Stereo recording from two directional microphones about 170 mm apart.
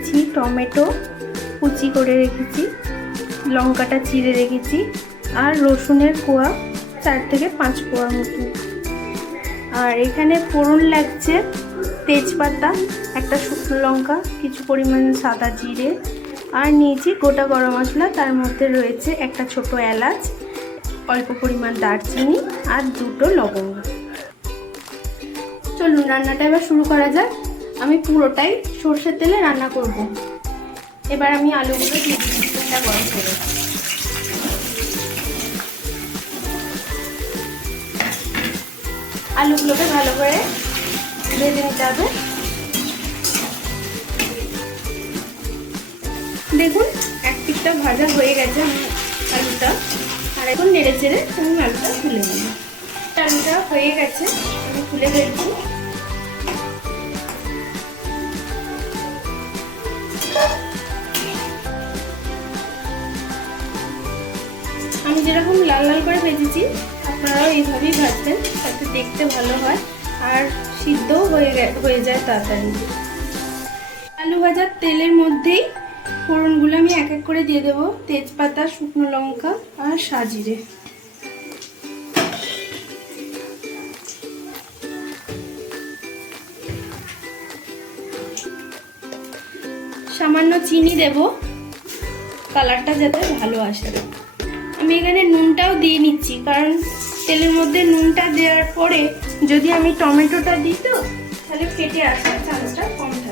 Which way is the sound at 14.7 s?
5° left (ahead or behind).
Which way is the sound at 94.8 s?
55° right (ahead or behind).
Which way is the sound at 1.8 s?
Centre (ahead or behind).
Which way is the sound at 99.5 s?
Centre (ahead or behind).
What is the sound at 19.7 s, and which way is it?
A woman's voice, centre (ahead or behind).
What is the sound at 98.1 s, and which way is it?
Speech, 55° right (ahead or behind).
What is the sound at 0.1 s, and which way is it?
Music, centre (ahead or behind).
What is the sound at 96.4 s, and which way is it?
Speech, 55° right (ahead or behind).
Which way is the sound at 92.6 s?
55° right (ahead or behind).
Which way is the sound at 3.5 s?
Centre (ahead or behind).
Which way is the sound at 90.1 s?
60° right (ahead or behind).